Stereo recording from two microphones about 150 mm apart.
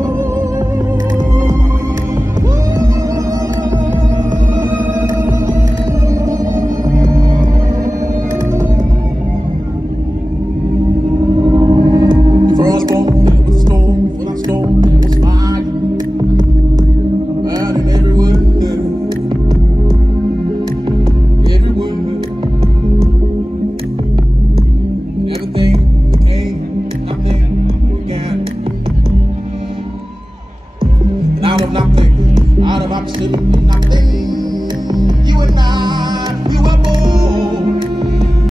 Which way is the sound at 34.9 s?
30° right (ahead or behind).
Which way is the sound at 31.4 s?
35° right (ahead or behind).